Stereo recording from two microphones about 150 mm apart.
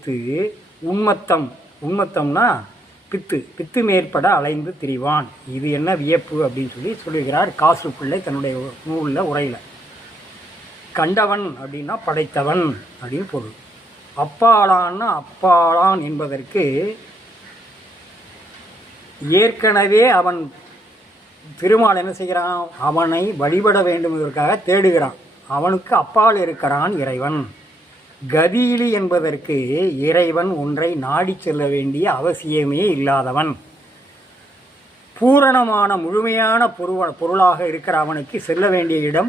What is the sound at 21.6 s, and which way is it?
Speech, 20° left (ahead or behind).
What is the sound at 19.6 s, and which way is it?
Speech, 20° left (ahead or behind).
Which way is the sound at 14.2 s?
15° left (ahead or behind).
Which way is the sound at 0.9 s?
20° left (ahead or behind).